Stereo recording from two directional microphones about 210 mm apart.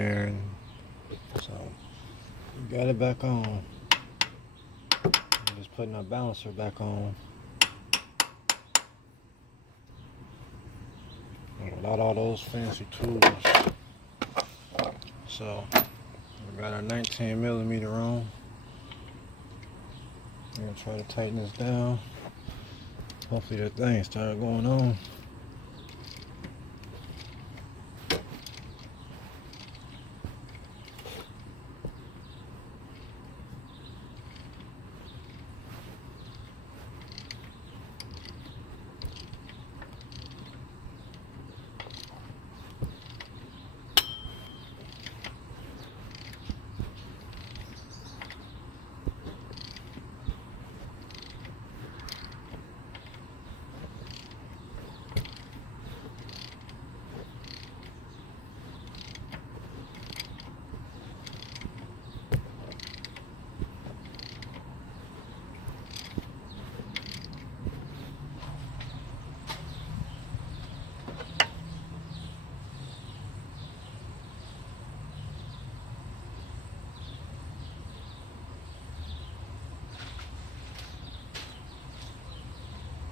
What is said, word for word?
So we got it back on. I'm just putting our balancer back on. Without all those fancy tools. So we got our nineteen millimeter on. I'm gonna try to tighten this down. Hopefully that thing started going on.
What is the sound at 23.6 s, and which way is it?
Speech, 45° left (ahead or behind).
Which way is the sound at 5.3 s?
40° left (ahead or behind).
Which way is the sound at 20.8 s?
20° left (ahead or behind).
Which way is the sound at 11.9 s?
35° left (ahead or behind).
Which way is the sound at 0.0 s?
10° left (ahead or behind).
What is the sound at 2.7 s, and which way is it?
Speech, 40° left (ahead or behind).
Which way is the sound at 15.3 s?
5° left (ahead or behind).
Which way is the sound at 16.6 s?
5° left (ahead or behind).